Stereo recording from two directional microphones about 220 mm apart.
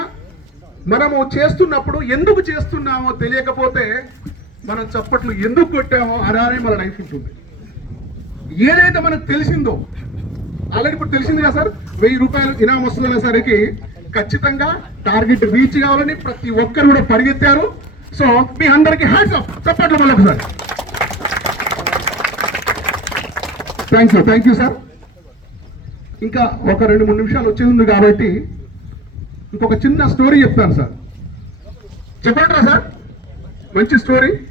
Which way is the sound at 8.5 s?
45° left (ahead or behind).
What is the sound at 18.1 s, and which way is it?
Speech, 50° left (ahead or behind).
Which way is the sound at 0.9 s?
50° left (ahead or behind).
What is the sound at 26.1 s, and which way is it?
Speech, 50° left (ahead or behind).